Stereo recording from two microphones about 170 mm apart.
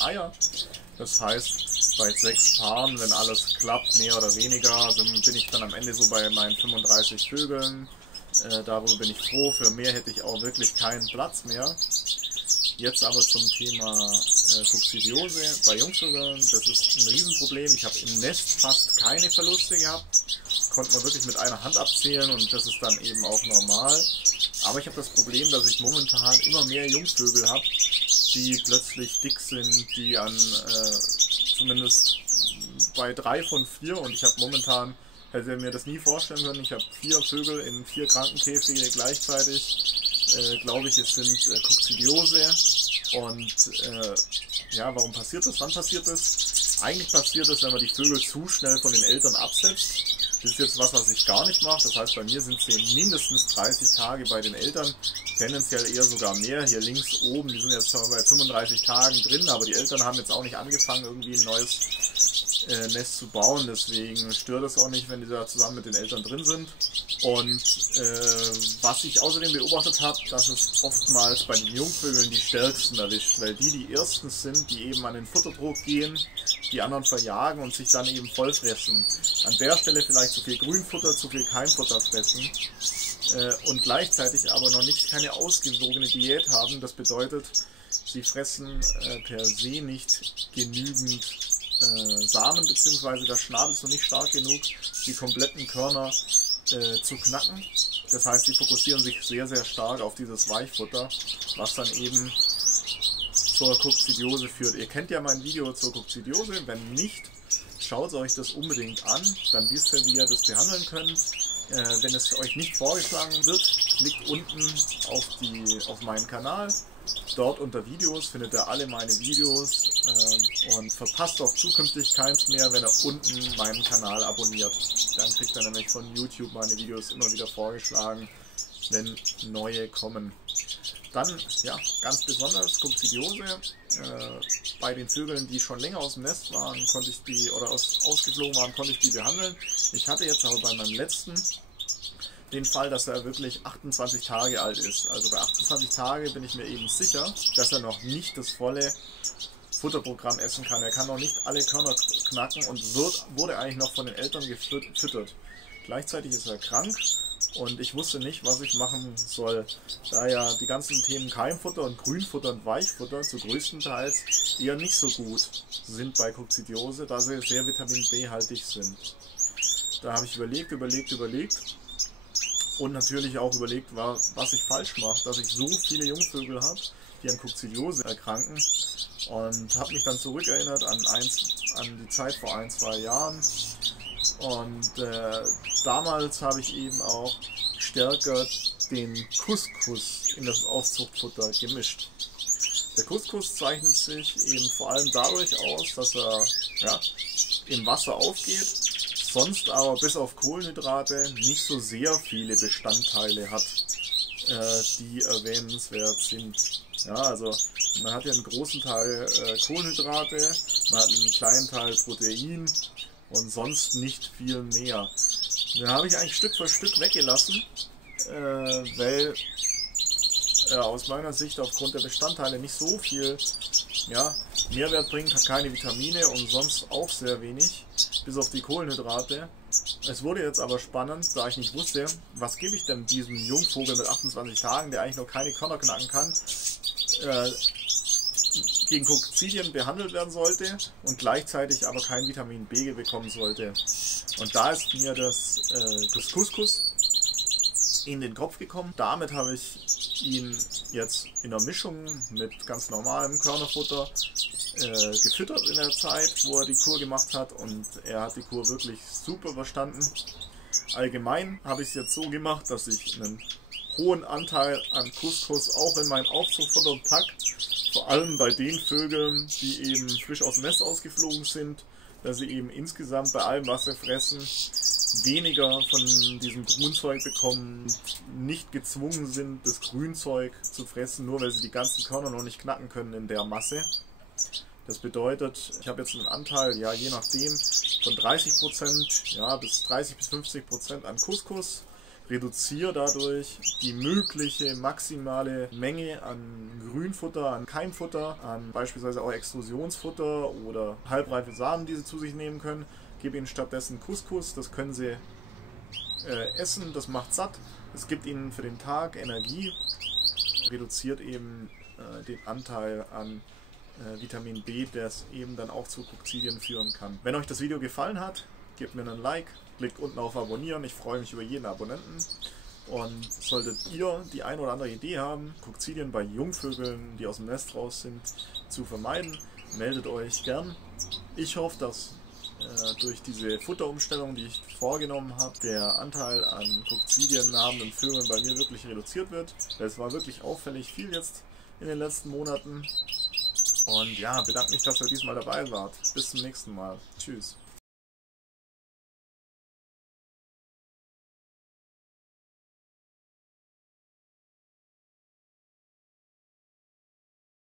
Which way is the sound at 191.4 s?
Centre (ahead or behind).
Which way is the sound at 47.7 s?
Centre (ahead or behind).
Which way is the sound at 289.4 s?
5° left (ahead or behind).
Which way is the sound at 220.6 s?
5° right (ahead or behind).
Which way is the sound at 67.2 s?
5° left (ahead or behind).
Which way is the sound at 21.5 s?
Centre (ahead or behind).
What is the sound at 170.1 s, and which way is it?
Speech, 5° right (ahead or behind).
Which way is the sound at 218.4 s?
5° right (ahead or behind).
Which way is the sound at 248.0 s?
Centre (ahead or behind).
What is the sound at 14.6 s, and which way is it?
Speech, centre (ahead or behind).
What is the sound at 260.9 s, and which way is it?
Speech, centre (ahead or behind).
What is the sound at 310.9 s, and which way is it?
Speech, centre (ahead or behind).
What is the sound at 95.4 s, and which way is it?
Speech, centre (ahead or behind).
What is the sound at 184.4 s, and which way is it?
Speech, centre (ahead or behind).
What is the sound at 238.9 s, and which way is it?
Speech, centre (ahead or behind).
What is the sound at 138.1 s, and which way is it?
Speech, 20° left (ahead or behind).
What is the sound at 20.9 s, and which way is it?
Speech, 10° right (ahead or behind).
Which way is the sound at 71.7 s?
Centre (ahead or behind).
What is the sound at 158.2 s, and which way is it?
Speech, centre (ahead or behind).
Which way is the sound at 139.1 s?
Centre (ahead or behind).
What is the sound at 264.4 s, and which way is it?
Speech, centre (ahead or behind).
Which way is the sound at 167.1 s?
Centre (ahead or behind).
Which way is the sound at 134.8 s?
5° left (ahead or behind).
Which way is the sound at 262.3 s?
Centre (ahead or behind).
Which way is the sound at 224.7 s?
Centre (ahead or behind).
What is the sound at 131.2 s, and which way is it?
Speech, centre (ahead or behind).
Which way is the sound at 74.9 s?
Centre (ahead or behind).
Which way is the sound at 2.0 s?
Centre (ahead or behind).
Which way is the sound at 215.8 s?
Centre (ahead or behind).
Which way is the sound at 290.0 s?
Centre (ahead or behind).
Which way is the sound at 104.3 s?
Centre (ahead or behind).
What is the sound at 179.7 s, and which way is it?
Speech, centre (ahead or behind).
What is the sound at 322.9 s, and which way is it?
Speech, centre (ahead or behind).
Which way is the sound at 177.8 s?
Centre (ahead or behind).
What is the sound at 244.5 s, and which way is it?
Speech, 5° right (ahead or behind).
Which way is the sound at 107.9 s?
Centre (ahead or behind).